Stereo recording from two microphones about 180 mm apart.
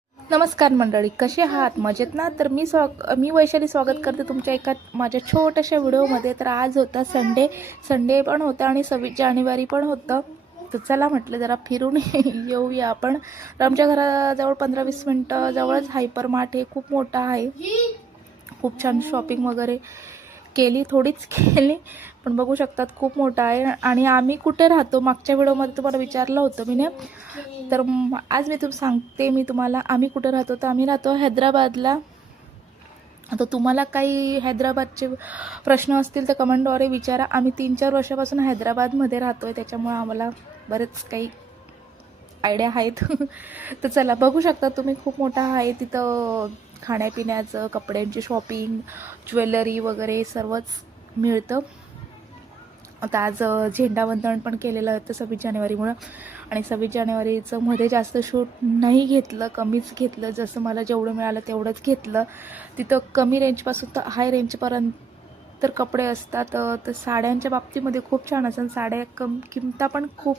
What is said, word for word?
नमस्कार मंडळी, कसे आहात? मजेत ना? तर मी स्वाग मी वैशाली स्वागत करते तुमच्या एका माझ्या छोट्याशा व्हिडिओमध्ये। तर आज होता संडे संडे पण होता आणि सव्वीस जानेवारी पण होतं। तर चला म्हटलं जरा फिरून येऊया आपण। आमच्या घराजवळ पंधरा वीस मिनटं जवळच हायपर मार्ट आहे, खूप मोठा आहे, खूप छान शॉपिंग वगैरे केली, थोडीच केली पण बघू शकतात खूप मोठा आहे। आणि आम्ही कुठे राहतो मागच्या व्हिडिओमध्ये तुम्हाला विचारलं होतं मी ने, तर आज मी तुम्हाला सांगते मी तुम्हाला आम्ही कुठे राहतो। तर आम्ही राहतो हैदराबादला। आता तुम्हाला काही हैदराबादचे प्रश्न असतील तर कमेंटद्वारे विचारा। आम्ही तीन चार वर्षापासून हैदराबादमध्ये राहतो आहे, त्याच्यामुळे आम्हाला बरेच काही आयडिया आहेत। तर चला बघू शकता तुम्ही, खूप मोठा आहे तिथं, खाण्यापिण्याचं, कपड्यांची शॉपिंग, ज्वेलरी वगैरे सर्वच मिळतं। आता आज झेंडावंदन पण केलेलं होतं सव्वीस जानेवारीमुळं, आणि सव्वीस जानेवारीचं मध्ये जास्त शूट नाही घेतलं, कमीच घेतलं, जसं मला जेवढं मिळालं तेवढंच घेतलं। तिथं कमी रेंजपासून तर हाय रेंजपर्यंत तर कपडे असतात। तर साड्यांच्या बाबतीमध्ये खूप छान असतात, साड्या कम किमता पण खूप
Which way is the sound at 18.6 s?
15° right (ahead or behind).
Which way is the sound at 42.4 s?
20° right (ahead or behind).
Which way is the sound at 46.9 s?
15° right (ahead or behind).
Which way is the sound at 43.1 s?
10° right (ahead or behind).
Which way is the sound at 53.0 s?
15° right (ahead or behind).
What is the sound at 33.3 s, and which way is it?
A woman's voice, 5° right (ahead or behind).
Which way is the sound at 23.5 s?
15° right (ahead or behind).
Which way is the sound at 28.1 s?
20° right (ahead or behind).